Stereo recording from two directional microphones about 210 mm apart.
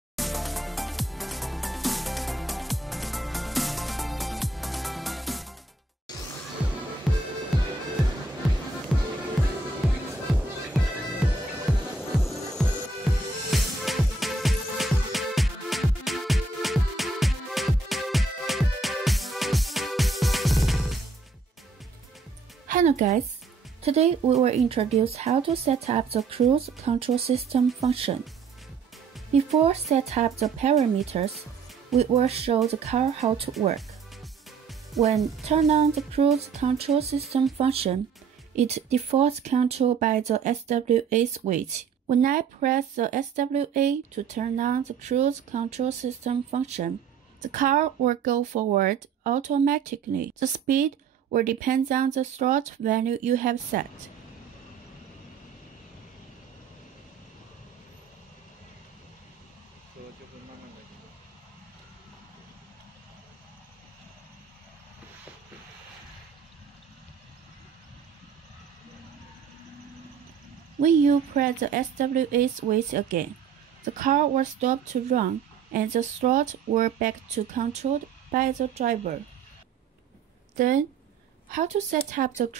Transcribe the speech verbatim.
Hello guys, today we will introduce how to set up the cruise control system function. Before set up the parameters, we will show the car how to work. When turn on the cruise control system function, it defaults control by the S W A switch. When I press the S W A to turn on the cruise control system function, the car will go forward automatically. The speed will depend on the throttle value you have set. When you press the S W A switch again, the car will stop to run and the throttle will back to controlled by the driver. Then, how to set up the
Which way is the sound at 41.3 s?
35° right (ahead or behind).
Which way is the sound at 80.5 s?
40° right (ahead or behind).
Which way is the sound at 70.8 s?
40° right (ahead or behind).